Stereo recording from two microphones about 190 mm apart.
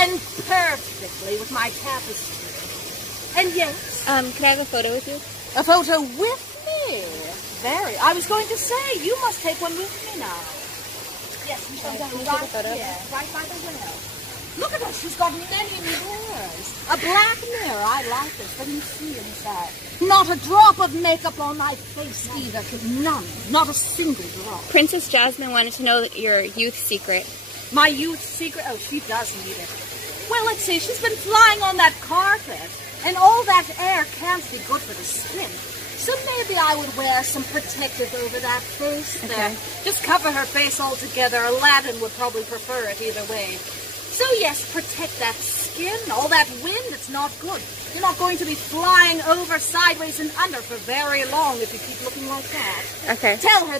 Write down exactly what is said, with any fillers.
and perfectly with my tapestry. And yes... Um, can I have a photo with you? A photo with me? Very. I was going to say, you must take one with me now. Yes, you shall go right here, right by the window. Look at her, she's got many mirrors. A black mirror, I like this. Let me see inside. Not a drop of makeup on my face either. None. Not a single drop. Princess Jasmine wanted to know your youth secret. My youth secret? Oh, she does need it. Well, let's see. She's been flying on that carpet, and all that air can't be good for the skin. So maybe I would wear some protective over that face there. Okay. Just cover her face altogether. Aladdin would probably prefer it either way. So yes, protect that skin. All that wind, it's not good. You're not going to be flying over, sideways, and under for very long if you keep looking like that. Okay. Tell her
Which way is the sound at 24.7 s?
40° left (ahead or behind).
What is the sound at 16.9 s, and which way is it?
Speech, 15° left (ahead or behind).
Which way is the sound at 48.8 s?
10° left (ahead or behind).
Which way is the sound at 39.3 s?
5° left (ahead or behind).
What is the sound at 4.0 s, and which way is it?
Speech, 25° left (ahead or behind).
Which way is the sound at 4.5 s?
40° left (ahead or behind).